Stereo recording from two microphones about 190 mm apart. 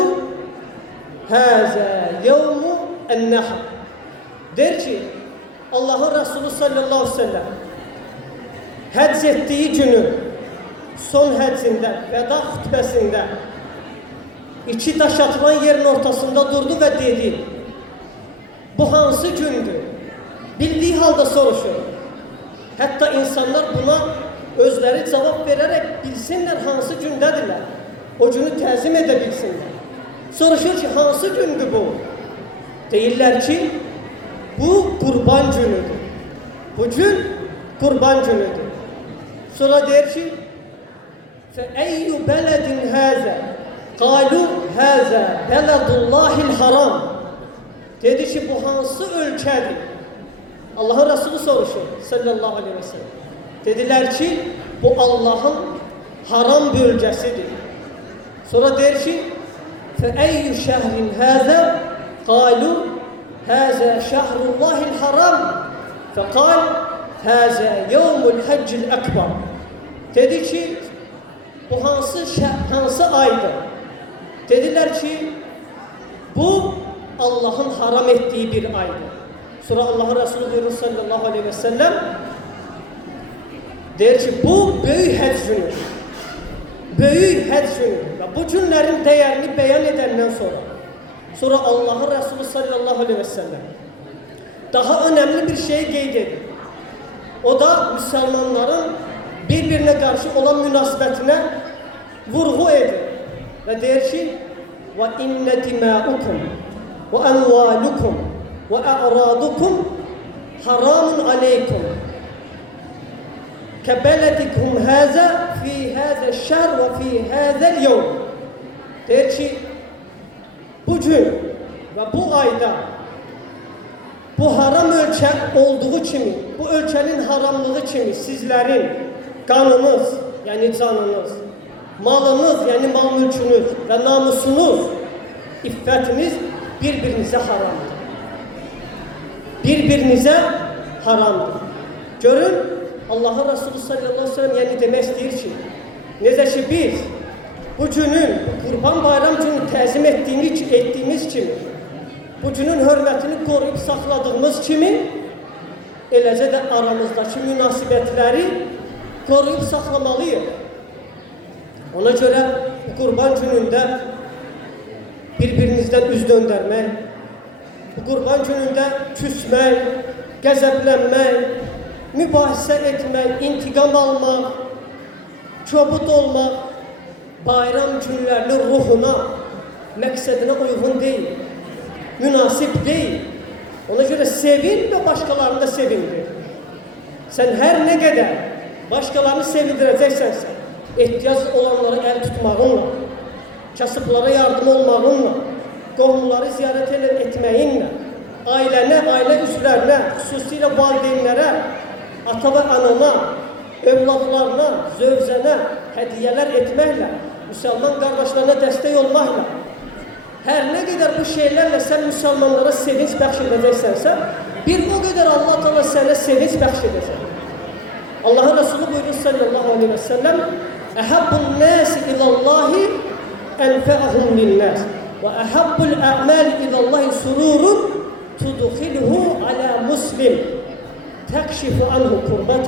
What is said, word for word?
Həzə yevmu ən-nəhr. Der ki, Allahın Resulü sallallahu aleyhi ve sellem həcc etdiyi günü son həccində, vəda xütbəsində iki daş atılan yerin ortasında durdu və dedi: bu hansı gündür? Bildiği halda soruşur. Hətta insanlar buna özləri cavab verərək bilsinlər hansı gündədirlər. O günü təzim edə bilsinlər. Soruşur ki, hansı gündür bu? Deyirlər ki, bu qurban günüdür. Bu gün qurban günüdür. Sonra deyir ki, فَاَيُّ بَلَدٍ هَذَا قَالُوا هَذَا بَلَدُ اللّٰهِ الْحَرَامِ. Dedi ki, bu hansı ölkədir? Allah'ın Resulü soruşur sallallahu aleyhi ve sellem. Dediler ki, bu Allah'ın haram bölgesidir. Sonra der ki, فَاَيُّ شَهْرٍ هَذَا قَالُوا هَذَا شَهْرُ اللّٰهِ الْحَرَامِ فَقَالْ هَذَا يَوْمُ الْحَجِّ الْاَكْبَرِ. Dedi ki, bu hansı, hansı aydır? Dediler ki, bu Allah'ın haram ettiği bir aydır. Sonra Allah Resulü buyurur sallallahu aleyhi ve sellem, der ki, bu böyük həcc günüdür. Böyük həcc günüdür. Bu günlərin dəyərini beyan edəndən sonra, sonra Allah Resulü sallallahu aleyhi ve sellem daha önemli bir şey qeyd edir. O da Müslümanların birbirine karşı olan münasibetine vurgu edir. Ve der ki, وَاِنَّ دِمَاءُكُمْ وَاَنْوَالُكُمْ وَاَعْرَادُكُمْ حَرَامٌ عَلَيْكُمْ كَبَلَدِكُمْ هَذَا فِي هَذَا الشَّهْرِ وَفِي هَذَا الْيَوْمِ. Der ki, bugün ve bu ayda bu haram ölçü olduğu kimi, bu ölçenin haramlığı kimi sizlerin kanınız, yani canınız, malınız, yani mal mülkünüz ve namusunuz, iffetiniz birbirinize haramdır. Birbirinize haramdır. Görün, Allah Resulü sallallahu aleyhi ve sellem yani demək istəyir ki, necə ki biz bu günün, bu Qurban Bayram günü təzim ettiğimiz, ettiğimiz kimi, bu günün hörmətini qoruyub saxladığımız kimi, eləcə də aramızdakı münasibətləri qoruyub saxlamalıyıq. Ona görə bu Qurban günündə birbirinizdən üz döndərmək, bu Qurban günündə küsmək, qəzəblənmək, mübahisə etmək, intiqam almaq, kobud olmaq, bayram günlərinin ruhuna, məqsədinə uyğun deyil, münasib deyil. Ona görə sevin və başqalarını da sevindir. Sən hər nə qədər başqalarını sevindirəcəksənsə, ehtiyac olanlara əl tutmağınla, kasıblara yardım olmağınla, qohumları ziyarət etməyinlə, ailənə, ailə üzvlərinə, xüsusilə valideynlərə, ata və anana, evladlarına, zövcənə hədiyyələr etməklə, müsəlman qardaşlarına dəstək olmaqla, hər nə qədər bu şeylərlə sən müsəlmanlara sevinç bəxş edəcəksənsə, bir o qədər Allah Teala sənə sevinç bəxş edəcək. Allahın Resulü buyurur sallallahu aleyhi ve sellem, Əhabbun nəsi ilallahi ənfəəhum linnəs və əhabbul ə'məli ilallahi sururun tudxilhu alə muslim təkşifu anhu kurbətə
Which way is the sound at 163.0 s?
45° left (ahead or behind).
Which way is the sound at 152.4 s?
45° left (ahead or behind).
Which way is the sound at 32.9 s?
45° left (ahead or behind).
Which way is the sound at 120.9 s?
45° left (ahead or behind).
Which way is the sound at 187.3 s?
45° left (ahead or behind).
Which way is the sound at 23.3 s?
45° left (ahead or behind).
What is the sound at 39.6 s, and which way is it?
Speech, 45° left (ahead or behind).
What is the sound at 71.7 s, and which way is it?
A man's voice, 45° left (ahead or behind).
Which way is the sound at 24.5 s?
45° left (ahead or behind).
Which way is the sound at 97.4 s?
45° left (ahead or behind).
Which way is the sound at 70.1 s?
45° left (ahead or behind).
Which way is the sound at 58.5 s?
45° left (ahead or behind).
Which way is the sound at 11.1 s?
45° left (ahead or behind).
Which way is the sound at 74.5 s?
45° left (ahead or behind).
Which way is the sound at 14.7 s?
45° left (ahead or behind).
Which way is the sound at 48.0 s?
45° left (ahead or behind).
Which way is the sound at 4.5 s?
45° left (ahead or behind).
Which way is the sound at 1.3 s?
45° left (ahead or behind).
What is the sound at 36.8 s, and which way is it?
Speech, 45° left (ahead or behind).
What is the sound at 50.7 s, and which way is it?
A man's voice, 45° left (ahead or behind).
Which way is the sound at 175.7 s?
45° left (ahead or behind).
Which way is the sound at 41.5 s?
45° left (ahead or behind).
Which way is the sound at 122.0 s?
45° left (ahead or behind).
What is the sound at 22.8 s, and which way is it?
A man's voice, 45° left (ahead or behind).